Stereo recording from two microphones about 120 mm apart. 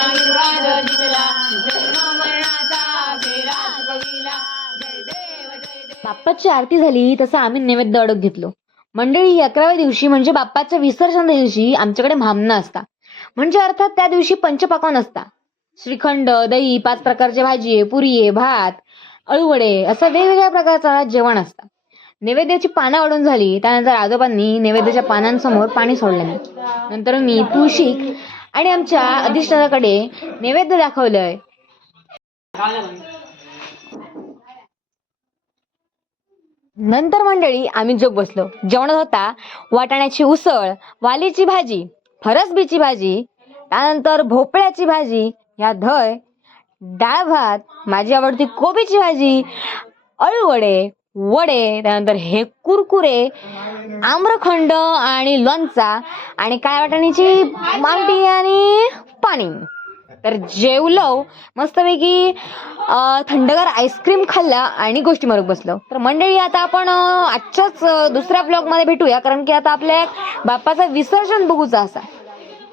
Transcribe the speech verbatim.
निर्वाण जिंकला जन्म मरणाचा फेरा चुकविला. जय देव जय देव. बाप्पाची आरती झाली तसं आम्ही नैवेद्य अडक घेतलो. मंडळी अकराव्या दिवशी म्हणजे बाप्पाच्या विसर्जन दिवशी आमच्याकडे भामना असता, म्हणजे अर्थात त्या दिवशी पंचपक्वान्न असता. श्रीखंड, दही, पाच प्रकारचे भाजी, पुरी, भात, अळूवडे असं वेगवेगळ्या प्रकारचा जेवण असतं. नैवेद्याची पानं वाढून झाली त्यानंतर आजोबांनी नैवेद्याच्या पानांसमोर पाणी सोडलं. नंतर मी तुळशी आणि आमच्या अधिष्ठानाकडे नैवेद्य दाखवलंय. नंतर मंडळी आम्ही जोग बसलो. जेवणात होता वाटाण्याची उसळ, वालीची भाजी, फरसबीची भाजी, त्यानंतर भोपळ्याची भाजी, या दही, डाळ भात, माझी आवडती कोबीची भाजी, अळूवडे, वडे, त्यानंतर हे कुरकुरे, आम्रखंड आणि लोणचा आणि काय वाटाण्याची आमटी आणि पाणी. तर जेवलो मस्तपैकी, थंडगार आईस्क्रीम खाल्ला आणि गोष्टी मारत बसलो. तर मंडळी आता आपण आजच्याच दुसऱ्या ब्लॉग मध्ये भेटूया, कारण की आता आपल्या बाप्पाचं विसर्जन बघूचा असा.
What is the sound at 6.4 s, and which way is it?
A woman's voice, 60° left (ahead or behind).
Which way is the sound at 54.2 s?
15° left (ahead or behind).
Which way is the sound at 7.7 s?
40° left (ahead or behind).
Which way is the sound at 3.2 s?
5° right (ahead or behind).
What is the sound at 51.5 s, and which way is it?
A woman's voice, 15° left (ahead or behind).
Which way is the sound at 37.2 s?
20° left (ahead or behind).